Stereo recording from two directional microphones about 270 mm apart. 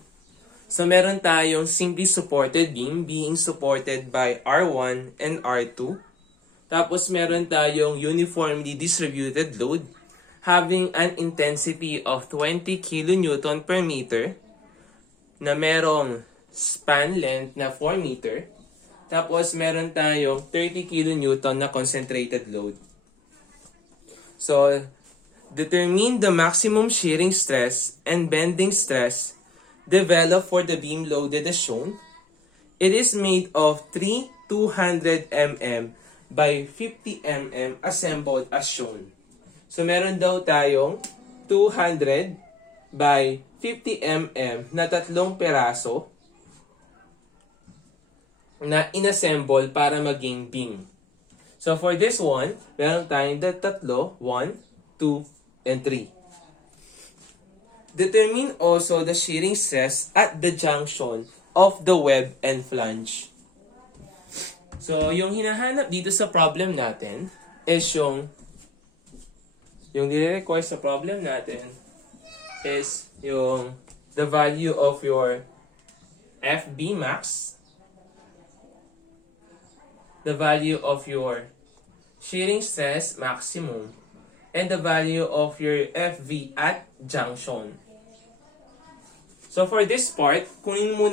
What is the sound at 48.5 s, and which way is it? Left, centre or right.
Speech, left.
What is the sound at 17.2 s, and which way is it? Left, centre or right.
Speech, left.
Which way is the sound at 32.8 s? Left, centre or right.
Centre.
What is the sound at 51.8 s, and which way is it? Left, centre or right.
Speech, left.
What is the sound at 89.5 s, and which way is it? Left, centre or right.
Speech, left.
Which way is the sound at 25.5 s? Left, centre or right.
Centre.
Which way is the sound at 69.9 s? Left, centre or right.
Centre.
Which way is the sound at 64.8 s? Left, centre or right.
Right.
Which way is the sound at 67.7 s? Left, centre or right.
Centre.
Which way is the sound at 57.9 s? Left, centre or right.
Left.